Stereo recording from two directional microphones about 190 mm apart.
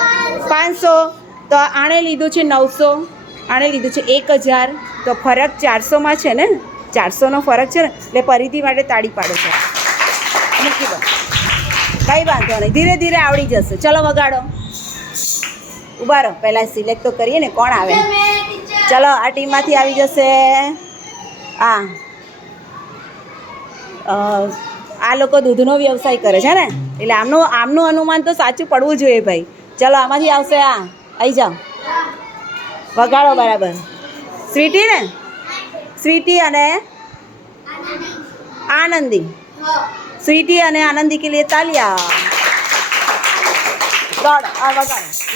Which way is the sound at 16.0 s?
10° right (ahead or behind).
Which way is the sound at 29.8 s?
15° right (ahead or behind).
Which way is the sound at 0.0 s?
20° right (ahead or behind).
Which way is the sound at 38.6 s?
10° right (ahead or behind).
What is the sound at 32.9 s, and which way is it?
Speech, centre (ahead or behind).